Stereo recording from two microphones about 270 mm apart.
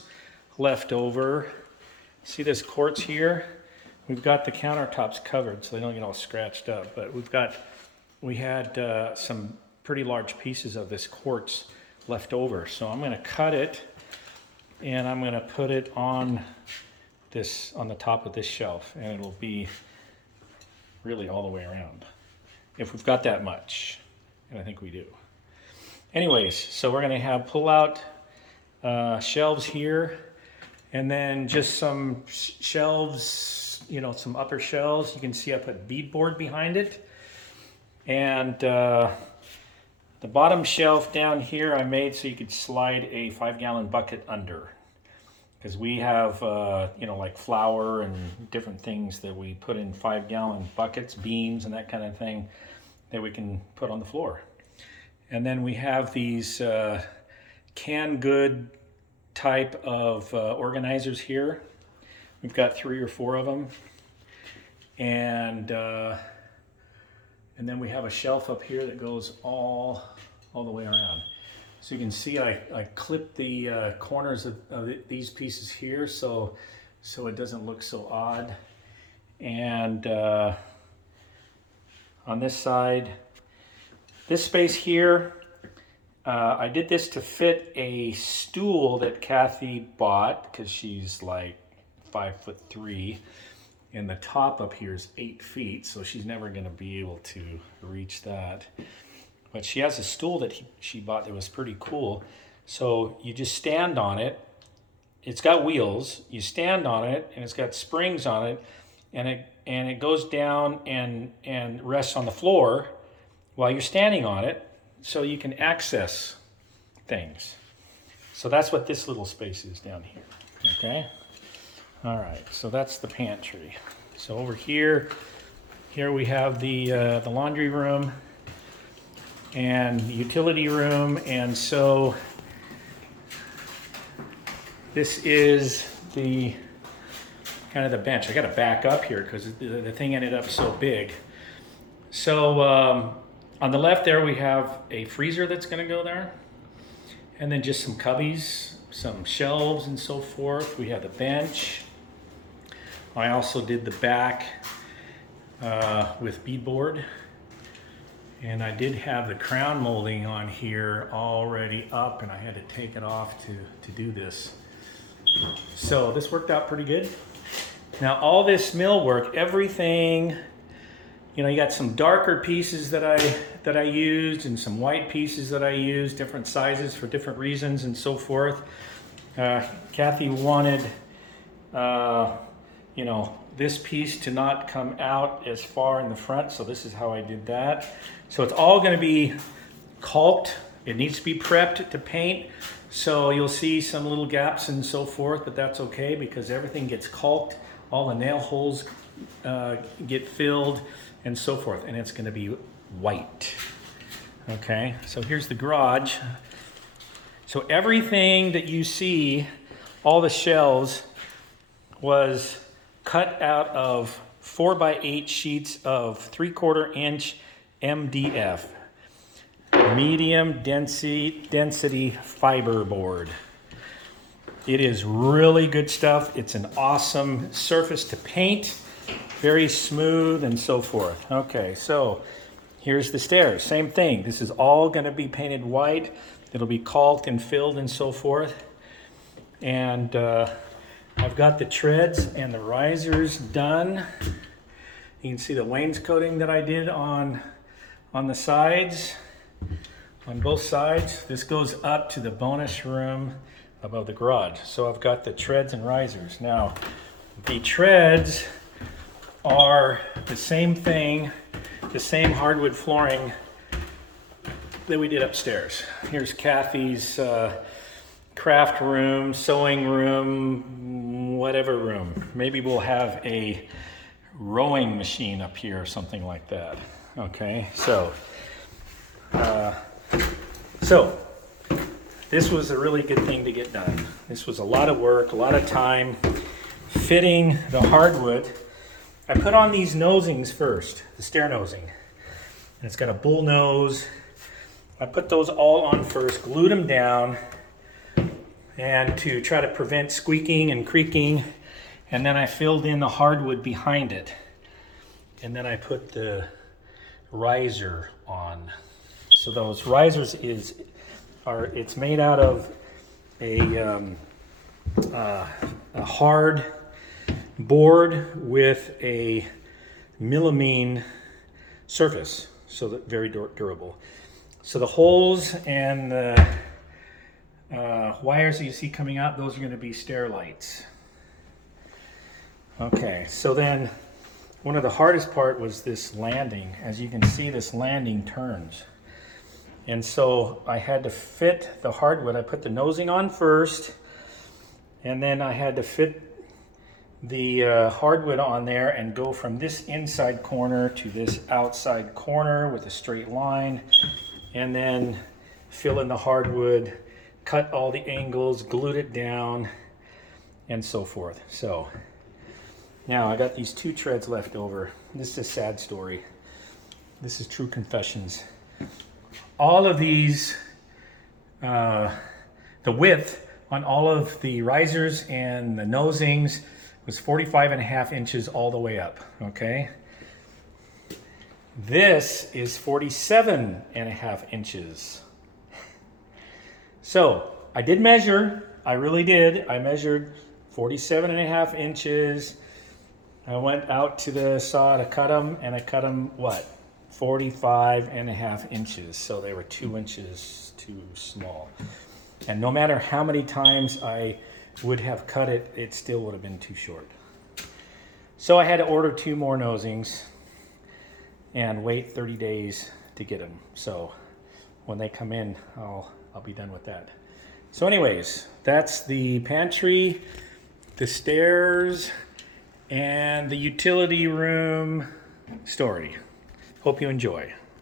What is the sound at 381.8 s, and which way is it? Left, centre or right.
Speech, centre.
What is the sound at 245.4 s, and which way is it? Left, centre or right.
Speech, centre.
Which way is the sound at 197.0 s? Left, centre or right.
Centre.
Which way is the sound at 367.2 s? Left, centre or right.
Centre.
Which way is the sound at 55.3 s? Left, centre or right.
Centre.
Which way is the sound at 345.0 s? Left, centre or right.
Centre.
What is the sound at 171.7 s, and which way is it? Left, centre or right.
Speech, centre.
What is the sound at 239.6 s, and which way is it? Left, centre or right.
Speech, centre.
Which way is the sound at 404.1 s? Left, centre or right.
Centre.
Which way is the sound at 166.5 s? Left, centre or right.
Centre.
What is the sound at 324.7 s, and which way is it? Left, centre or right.
Speech, centre.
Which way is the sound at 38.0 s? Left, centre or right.
Centre.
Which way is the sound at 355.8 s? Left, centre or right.
Centre.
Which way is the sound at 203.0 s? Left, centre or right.
Centre.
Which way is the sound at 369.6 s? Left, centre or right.
Centre.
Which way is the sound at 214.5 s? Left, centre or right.
Centre.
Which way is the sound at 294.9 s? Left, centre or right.
Centre.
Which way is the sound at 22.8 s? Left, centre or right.
Centre.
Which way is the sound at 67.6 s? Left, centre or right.
Centre.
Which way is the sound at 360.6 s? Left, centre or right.
Centre.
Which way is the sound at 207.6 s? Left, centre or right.
Left.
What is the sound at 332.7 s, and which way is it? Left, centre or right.
Speech, centre.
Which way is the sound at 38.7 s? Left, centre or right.
Centre.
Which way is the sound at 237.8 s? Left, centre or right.
Centre.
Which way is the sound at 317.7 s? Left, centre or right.
Centre.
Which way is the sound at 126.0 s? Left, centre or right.
Centre.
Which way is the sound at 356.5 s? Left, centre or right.
Centre.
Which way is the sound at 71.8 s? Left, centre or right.
Centre.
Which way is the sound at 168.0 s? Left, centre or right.
Centre.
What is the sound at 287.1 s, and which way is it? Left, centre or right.
Speech, right.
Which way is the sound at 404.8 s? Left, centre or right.
Centre.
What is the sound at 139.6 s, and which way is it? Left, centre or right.
Speech, centre.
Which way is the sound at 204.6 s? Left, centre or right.
Centre.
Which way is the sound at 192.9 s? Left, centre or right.
Centre.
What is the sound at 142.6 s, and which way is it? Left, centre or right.
Speech, centre.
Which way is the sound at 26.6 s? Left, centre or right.
Centre.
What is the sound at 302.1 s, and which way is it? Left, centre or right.
Speech, centre.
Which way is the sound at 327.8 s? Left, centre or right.
Left.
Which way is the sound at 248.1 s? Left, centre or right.
Centre.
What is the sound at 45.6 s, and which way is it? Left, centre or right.
Speech, centre.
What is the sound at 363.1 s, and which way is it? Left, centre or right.
Speech, centre.